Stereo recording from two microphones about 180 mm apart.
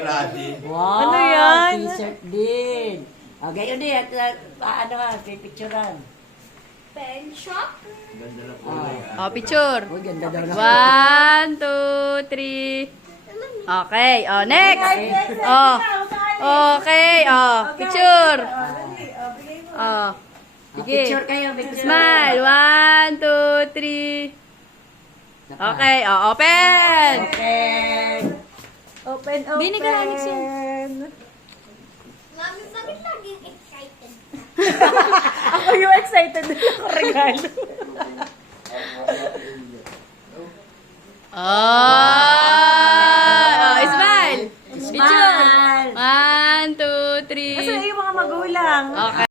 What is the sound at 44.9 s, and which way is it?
Child singing, 75° left (ahead or behind).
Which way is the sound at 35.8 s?
15° right (ahead or behind).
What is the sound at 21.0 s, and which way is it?
A woman's voice, 55° left (ahead or behind).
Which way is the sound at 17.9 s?
5° left (ahead or behind).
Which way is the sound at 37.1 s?
15° right (ahead or behind).